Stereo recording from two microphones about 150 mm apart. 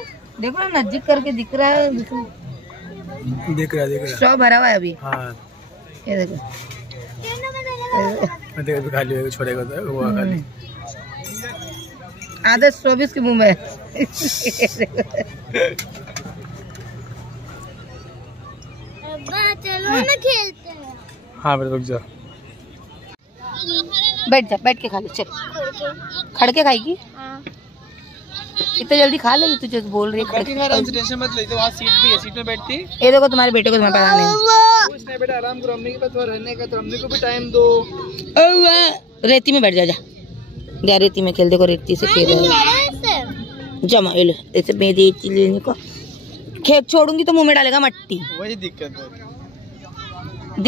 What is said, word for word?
देखो ना नजदीक करके दिख रहा है, दिख रहा दिख रहा है स्ट्रॉ भरा हुआ है अभी। हाँ ये देखो देखो खाली है, छोड़ेगा तो वो खाली आधा स्ट्रॉ भी इसके मुंह में। चलो ना खेलते हैं। हाँ बेटा रुक जा, बैठ जा, बैठ के खा ले, चल खड़ के खाएगी। इतने जल्दी खा लेगी, तुझे बोल रही है खड़ के खा। टेंशन मत ले, तो वहाँ सीट भी है, सीट में बैठती। ये देखो तुम्हारे बेटे को तुम्हारे पास आने कुछ नहीं बेटा, आराम करो, अम्मी के पास रहने का, तो अम्मी को भी टाइम दो। रेती में बैठ जा, जा जा रेती में खेल, देखो रेती से खेल जमा ले ऐसे मैं रेती लेने को, खेत छोड़ूंगी तो मुंह में डालेगा मट्टी, वही दिक्कत है।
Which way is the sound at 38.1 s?
70° left (ahead or behind).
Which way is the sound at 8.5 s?
Centre (ahead or behind).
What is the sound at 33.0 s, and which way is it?
Speech, 20° left (ahead or behind).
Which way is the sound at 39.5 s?
70° left (ahead or behind).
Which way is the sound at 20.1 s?
65° right (ahead or behind).